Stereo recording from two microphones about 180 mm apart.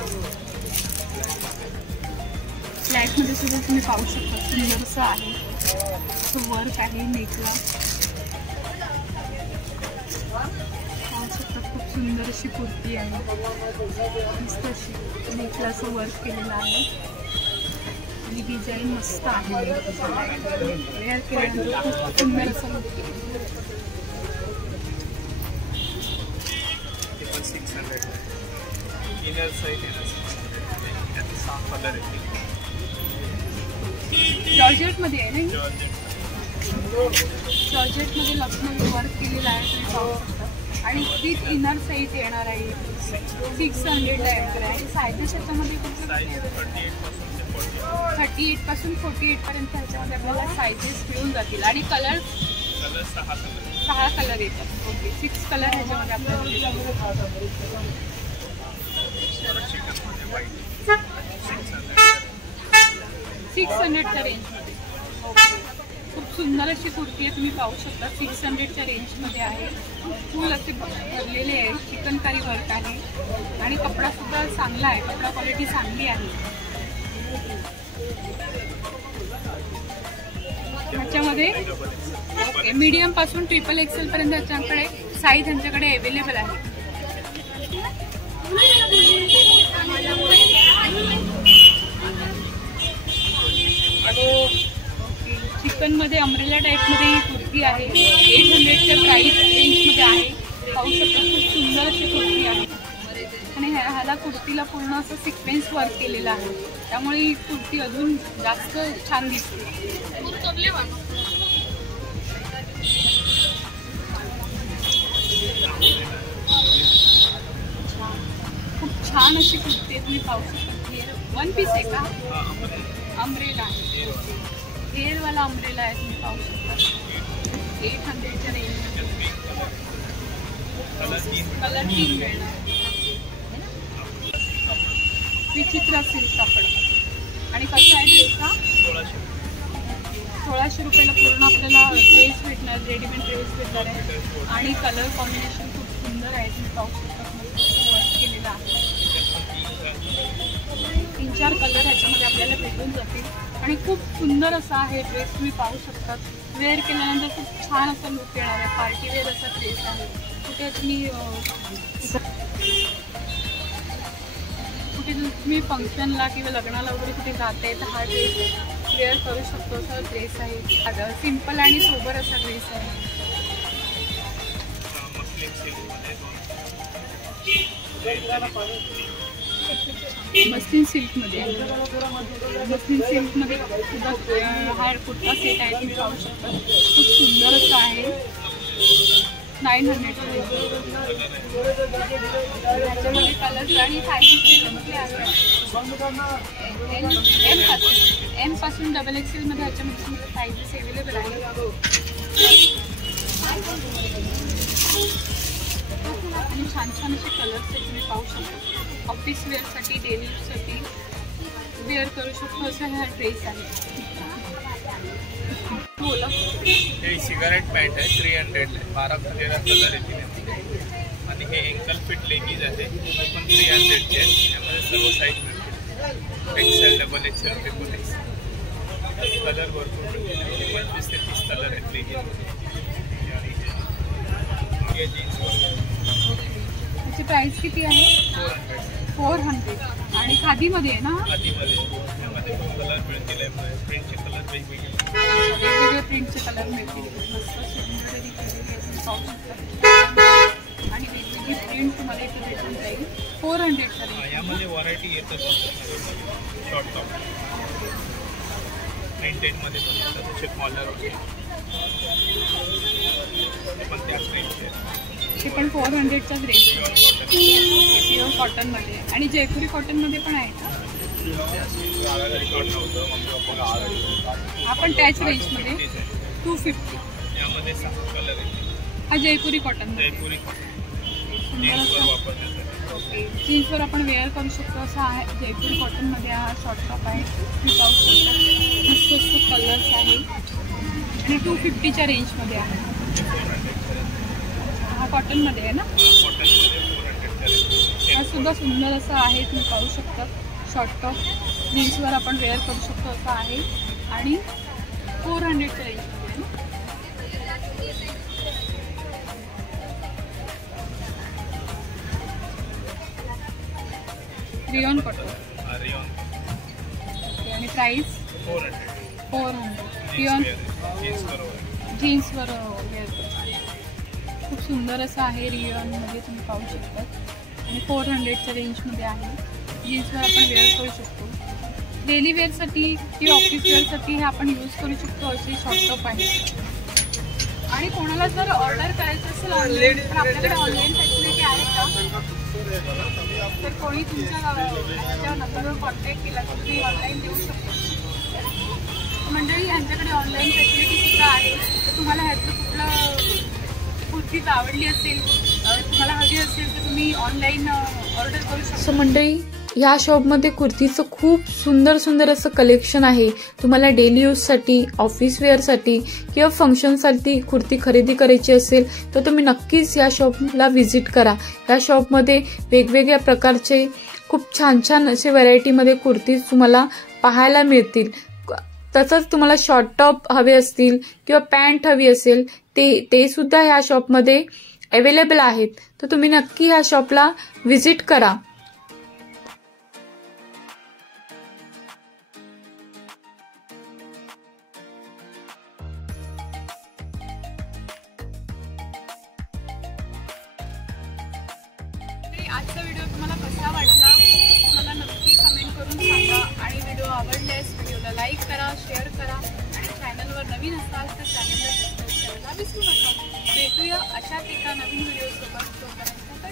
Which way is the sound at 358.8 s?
20° left (ahead or behind).